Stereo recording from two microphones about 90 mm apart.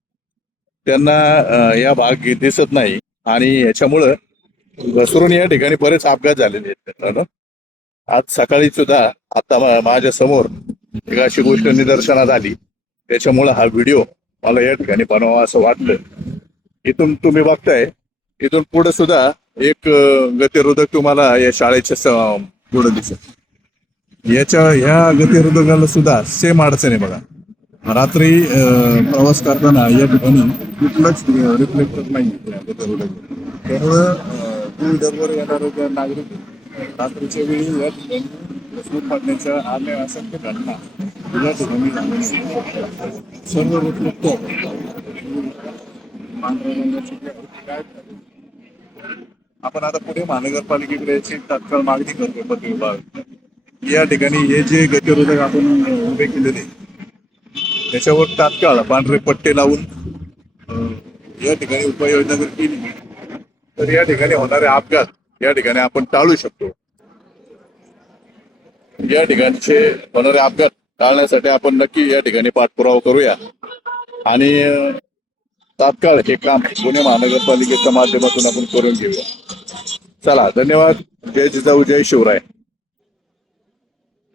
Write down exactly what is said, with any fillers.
त्यांना या भाग दिसत नाही आणि याच्यामुळं घसरून या ठिकाणी बरेच अपघात झालेले आहेत मित्रांनो. आज सकाळी सुद्धा आता माझ्या समोर एक अशी गोष्ट निदर्शनास आली, त्याच्यामुळं हा व्हिडिओ मला या ठिकाणी बनवावा असं वाटलं. इथून तुम्ही बघताय, इथून पुढे सुद्धा एक गतिरोधक तुम्हाला या शाळेच्या पुढे दिसत. याच्या ह्या गतिरोधकाला सुद्धा सेम अडचण आहे बघा. रात्री प्रवास करताना या ठिकाणी कुठलंच रिफ्लेक्टर नाही गतिरोधक. त्यामुळं टू व्हीलरवर येणारे नागरिक रात्रीच्या वेळी या ठिकाणी स्लिप पडण्याच्या आल्या असंख्य घटना या ठिकाणी झाल्या. सर्व रिफ्लेक्टर पांढऱ्या रंगाची काय. आपण आता पुणे महानगरपालिकेकडे याची तात्काळ मागणी करतो पथ विभाग. या ठिकाणी हे जे गतिरोधक आपण उभे केलेले त्याच्यावर तात्काळ पांढरे पट्टे लावून या ठिकाणी उपाययोजना जर केली तर या ठिकाणी होणारे अपघात या ठिकाणी आपण टाळू शकतो. या ठिकाणचे होणारे अपघात टाळण्यासाठी आपण नक्की या ठिकाणी पाठपुरावा करूया आणि तात्काळ हे काम पुणे महानगरपालिकेच्या माध्यमातून आपण करून घेऊया. चला, धन्यवाद. जय जिजाऊ, जय शिवराय.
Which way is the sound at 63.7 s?
45° right (ahead or behind).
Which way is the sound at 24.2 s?
25° left (ahead or behind).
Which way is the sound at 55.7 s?
30° right (ahead or behind).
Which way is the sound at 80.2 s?
90° left.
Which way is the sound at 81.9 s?
55° left (ahead or behind).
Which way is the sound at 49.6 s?
20° left (ahead or behind).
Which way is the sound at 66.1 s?
45° left (ahead or behind).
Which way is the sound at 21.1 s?
25° left (ahead or behind).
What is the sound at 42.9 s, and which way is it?
A man's voice, 5° right (ahead or behind).